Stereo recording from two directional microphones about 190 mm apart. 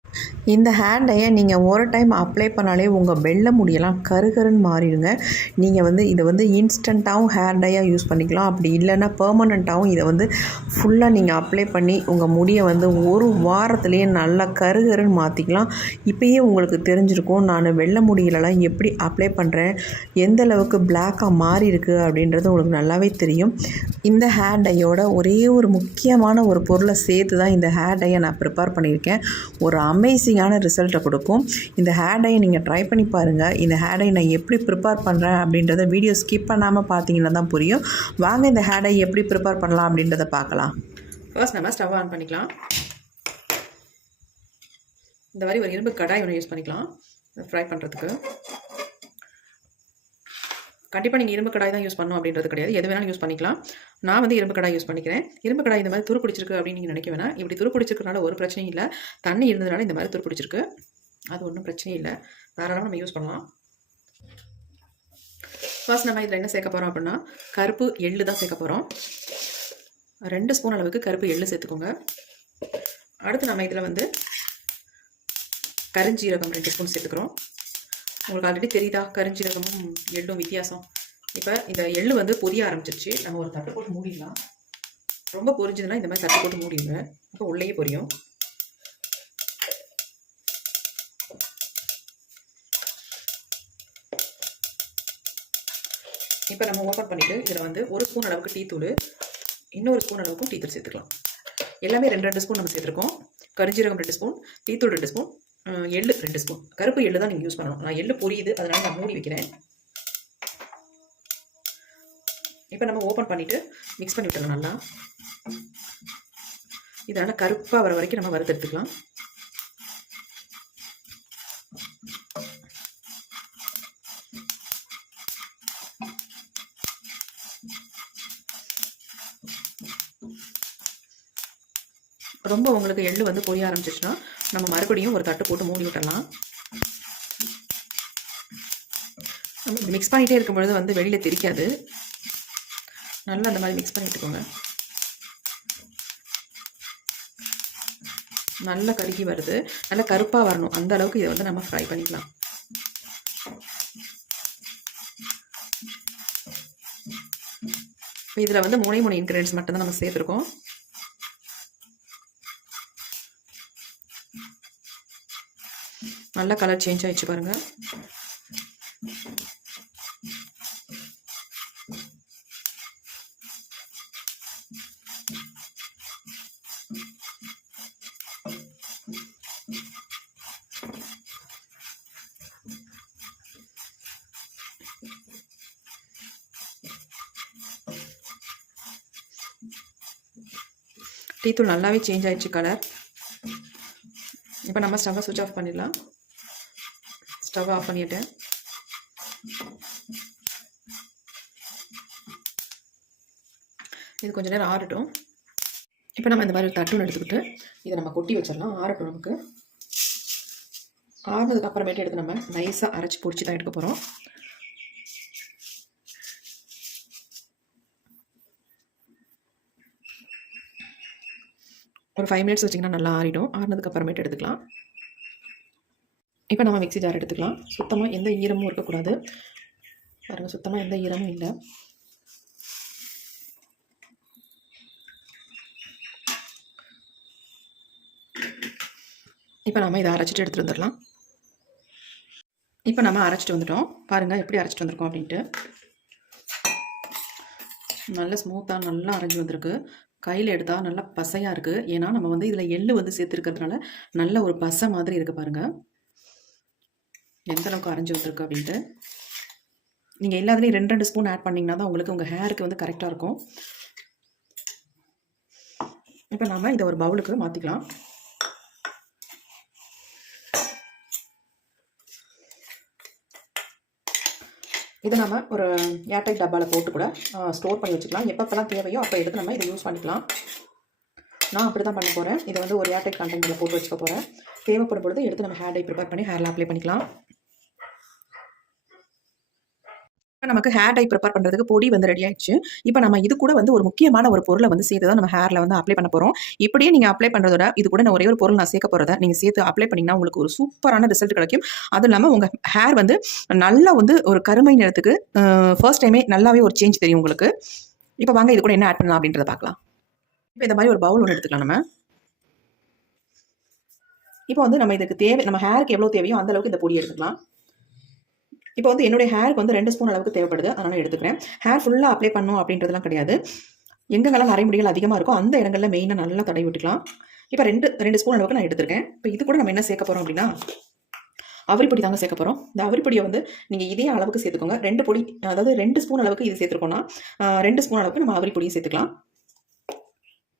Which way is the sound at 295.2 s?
65° right (ahead or behind).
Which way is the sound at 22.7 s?
15° right (ahead or behind).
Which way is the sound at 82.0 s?
60° right (ahead or behind).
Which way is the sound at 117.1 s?
65° right (ahead or behind).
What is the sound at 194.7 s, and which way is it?
Speech, 60° right (ahead or behind).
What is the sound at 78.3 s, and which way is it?
Speech, 60° right (ahead or behind).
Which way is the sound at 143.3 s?
65° right (ahead or behind).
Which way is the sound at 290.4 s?
60° right (ahead or behind).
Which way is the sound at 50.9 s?
60° right (ahead or behind).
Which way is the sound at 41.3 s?
65° right (ahead or behind).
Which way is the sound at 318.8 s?
35° right (ahead or behind).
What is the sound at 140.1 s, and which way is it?
Speech, 65° right (ahead or behind).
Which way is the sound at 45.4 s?
60° right (ahead or behind).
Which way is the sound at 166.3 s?
65° right (ahead or behind).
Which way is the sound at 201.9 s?
Centre (ahead or behind).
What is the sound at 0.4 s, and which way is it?
A woman's voice, 20° right (ahead or behind).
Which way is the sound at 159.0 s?
65° right (ahead or behind).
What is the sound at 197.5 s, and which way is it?
Speech, 60° right (ahead or behind).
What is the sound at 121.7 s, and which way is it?
Music, centre (ahead or behind).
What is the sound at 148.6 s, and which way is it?
Speech, 65° right (ahead or behind).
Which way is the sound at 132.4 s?
75° right (ahead or behind).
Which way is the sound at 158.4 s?
60° right (ahead or behind).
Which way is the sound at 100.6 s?
60° right (ahead or behind).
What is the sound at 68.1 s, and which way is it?
Speech, 60° right (ahead or behind).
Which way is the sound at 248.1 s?
45° right (ahead or behind).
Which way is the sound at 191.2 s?
60° right (ahead or behind).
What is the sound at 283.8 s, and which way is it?
Speech, 15° right (ahead or behind).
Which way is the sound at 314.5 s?
30° right (ahead or behind).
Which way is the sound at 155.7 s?
10° left (ahead or behind).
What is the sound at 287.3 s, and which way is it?
Dog, 55° right (ahead or behind).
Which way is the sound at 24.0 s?
30° right (ahead or behind).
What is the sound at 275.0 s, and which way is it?
Speech, 20° right (ahead or behind).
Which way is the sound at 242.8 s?
60° right (ahead or behind).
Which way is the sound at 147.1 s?
10° left (ahead or behind).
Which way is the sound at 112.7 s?
55° right (ahead or behind).